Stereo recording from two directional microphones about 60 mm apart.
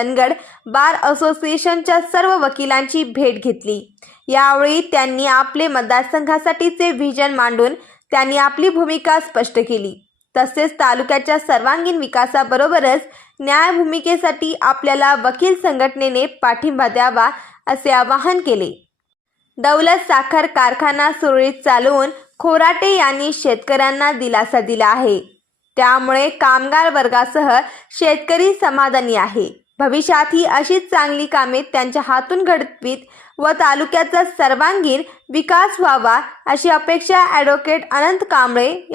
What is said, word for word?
चंदगड बार असोसिएशनच्या सर्व वकिलांची भेट घेतली। यावेळी त्यांनी आपले मतदारसंघासाठीचे व्हिजन मांडून त्यांनी आपली भूमिका स्पष्ट केली। तसेच तालुक्याच्या सर्वांगीण विकासाबरोबरच न्याय भूमिकेसाठी आपल्याला वकील संघटनेने पाठिंबा द्यावा असे आवाहन केले। दौलत साखर कारखाना सुरळीत चालवून खोराटे यांनी शेतकऱ्यांना दिलासा दिला आहे, त्यामुळे कामगार वर्गासह शेतकरी समाधानी आहे। भविष्यातही अशीच चांगली कामे त्यांच्या हातून घडवीत व तालुक्याचा सर्वांगीण विकास व्हावा अशी अपेक्षा ॲडव्होकेट अनंत कांबळे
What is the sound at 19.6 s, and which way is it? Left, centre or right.
A woman's voice, left.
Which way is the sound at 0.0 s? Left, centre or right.
Left.